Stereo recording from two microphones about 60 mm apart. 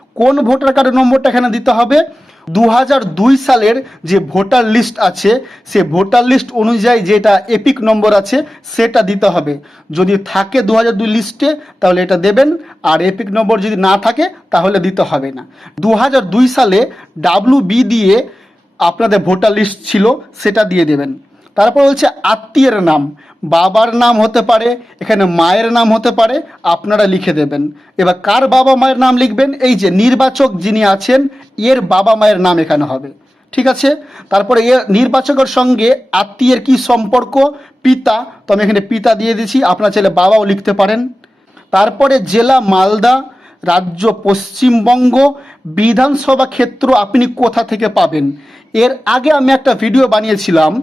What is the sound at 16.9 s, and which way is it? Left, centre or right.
A man's voice, centre.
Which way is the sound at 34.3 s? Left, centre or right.
Centre.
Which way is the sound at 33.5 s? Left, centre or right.
Left.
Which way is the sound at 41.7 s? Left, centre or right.
Centre.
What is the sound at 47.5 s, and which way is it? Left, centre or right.
Speech, centre.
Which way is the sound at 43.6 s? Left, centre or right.
Centre.